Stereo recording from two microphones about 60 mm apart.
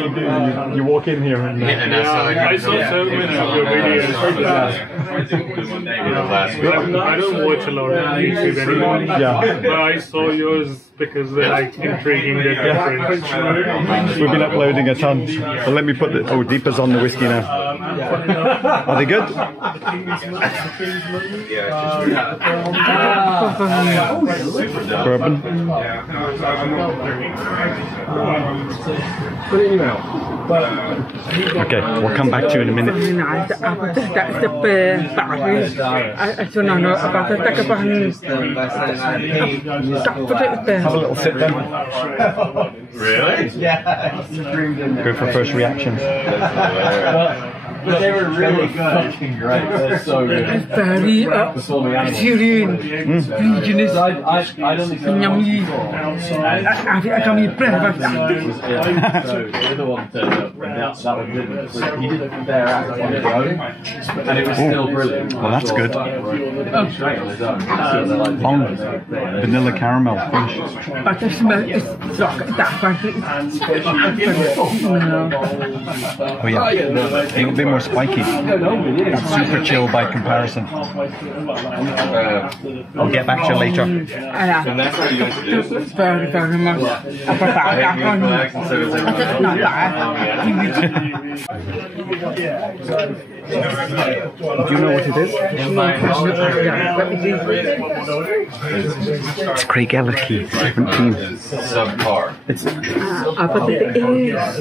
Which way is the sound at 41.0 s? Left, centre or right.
Left.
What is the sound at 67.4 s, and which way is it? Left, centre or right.
Speech, centre.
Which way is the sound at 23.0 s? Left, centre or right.
Left.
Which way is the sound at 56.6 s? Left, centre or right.
Centre.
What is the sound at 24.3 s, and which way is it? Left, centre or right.
Speech, left.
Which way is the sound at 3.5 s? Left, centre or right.
Right.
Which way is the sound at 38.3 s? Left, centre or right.
Left.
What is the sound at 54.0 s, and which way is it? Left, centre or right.
A man's voice, left.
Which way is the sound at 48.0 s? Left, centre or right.
Centre.